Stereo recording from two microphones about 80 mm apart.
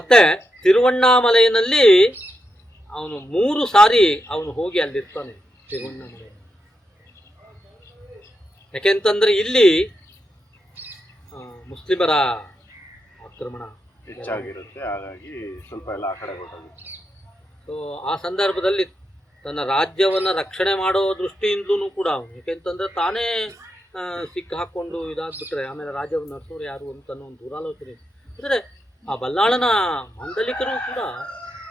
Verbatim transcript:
ಮತ್ತೆ ತಿರುವಣ್ಣಾಮಲೈನಲ್ಲಿ ಅವನು ಮೂರು ಸಾರಿ ಅವನು ಹೋಗಿ ಅಲ್ಲಿರ್ತಾನೆ ತಿರುವಣ್ಣಾಮಲೈ. ಯಾಕೆಂತಂದ್ರೆ ಇಲ್ಲಿ ಮುಸ್ಲಿಮರ ಆಕ್ರಮಣ ಹೆಚ್ಚಾಗಿರುತ್ತೆ, ಹಾಗಾಗಿ ಸ್ವಲ್ಪ ಎಲ್ಲ ಆ ಕಡೆ ಗೊತ್ತಾಗುತ್ತೆ. ಸೊ ಆ ಸಂದರ್ಭದಲ್ಲಿ ತನ್ನ ರಾಜ್ಯವನ್ನು ರಕ್ಷಣೆ ಮಾಡೋ ದೃಷ್ಟಿಯಿಂದಲೂ ಕೂಡ ಅವನು, ಯಾಕೆಂತಂದ್ರೆ ತಾನೇ ಸಿಕ್ಕ ಹಾಕ್ಕೊಂಡು ಇದಾಗ್ಬಿಟ್ರೆ ಆಮೇಲೆ ರಾಜ್ಯವನ್ನು ನಡೆಸೋರು ಯಾರು ಅಂತ ಅನ್ನೋ ಒಂದು ದೂರಾಲೋಚನೆ. ಅಂದರೆ ಆ ಬಲ್ಲಾಳನ ಮಾಂಡಲಿಕರು ಕೂಡ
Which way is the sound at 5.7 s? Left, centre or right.
Left.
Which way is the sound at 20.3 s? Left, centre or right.
Centre.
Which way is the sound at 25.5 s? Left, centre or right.
Centre.